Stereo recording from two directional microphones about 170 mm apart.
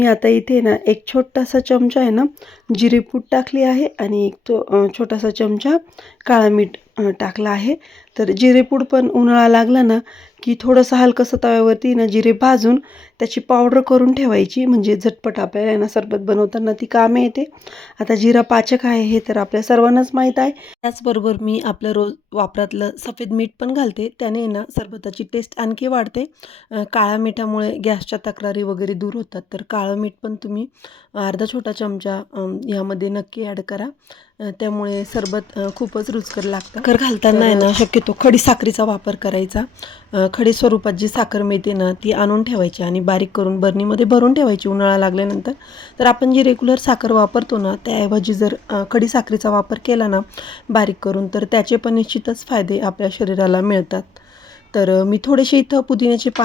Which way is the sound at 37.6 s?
40° left (ahead or behind).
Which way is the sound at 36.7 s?
45° left (ahead or behind).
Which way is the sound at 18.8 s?
5° left (ahead or behind).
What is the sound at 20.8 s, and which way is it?
Speech, 40° left (ahead or behind).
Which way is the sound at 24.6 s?
40° left (ahead or behind).